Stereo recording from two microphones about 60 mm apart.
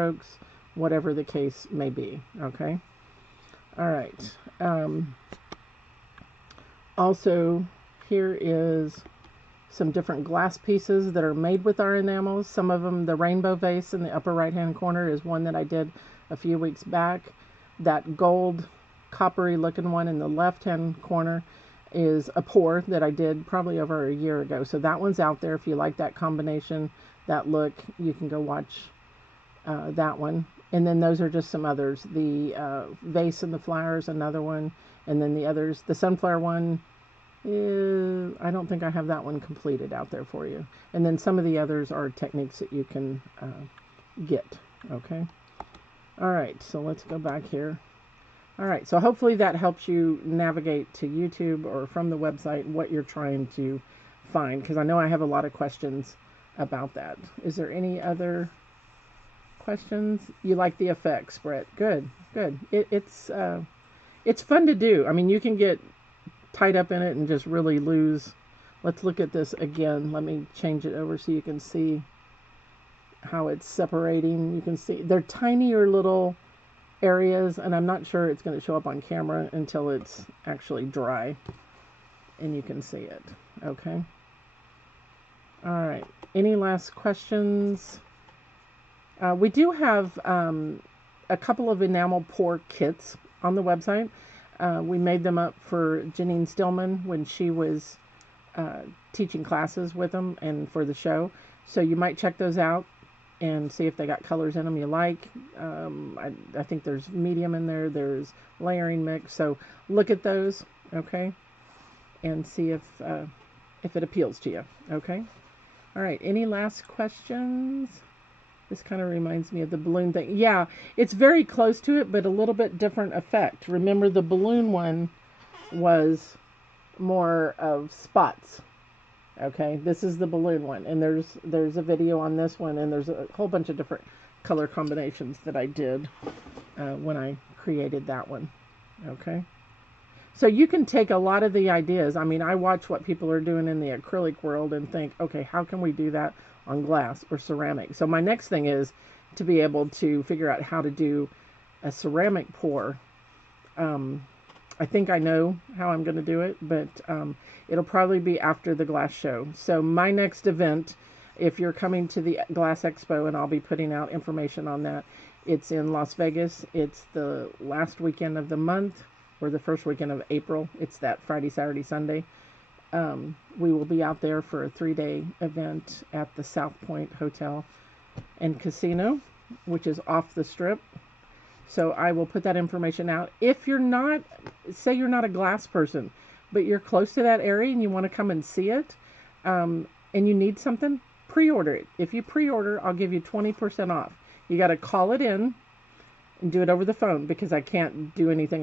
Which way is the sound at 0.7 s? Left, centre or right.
Right.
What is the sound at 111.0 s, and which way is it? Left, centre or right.
Speech, right.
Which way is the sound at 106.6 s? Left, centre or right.
Right.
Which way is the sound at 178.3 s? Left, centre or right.
Right.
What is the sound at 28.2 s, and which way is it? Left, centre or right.
Speech, right.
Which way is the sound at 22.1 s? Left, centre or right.
Right.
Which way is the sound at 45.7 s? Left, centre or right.
Right.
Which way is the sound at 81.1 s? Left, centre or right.
Right.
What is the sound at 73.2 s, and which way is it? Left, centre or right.
Speech, right.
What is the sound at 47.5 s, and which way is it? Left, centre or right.
Speech, right.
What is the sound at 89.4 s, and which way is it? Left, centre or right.
Speech, right.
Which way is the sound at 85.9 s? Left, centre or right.
Right.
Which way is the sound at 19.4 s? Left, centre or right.
Right.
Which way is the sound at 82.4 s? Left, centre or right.
Right.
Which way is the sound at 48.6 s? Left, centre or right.
Right.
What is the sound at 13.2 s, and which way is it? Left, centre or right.
Speech, right.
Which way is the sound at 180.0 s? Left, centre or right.
Right.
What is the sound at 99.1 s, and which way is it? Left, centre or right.
Speech, right.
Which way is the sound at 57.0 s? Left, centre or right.
Right.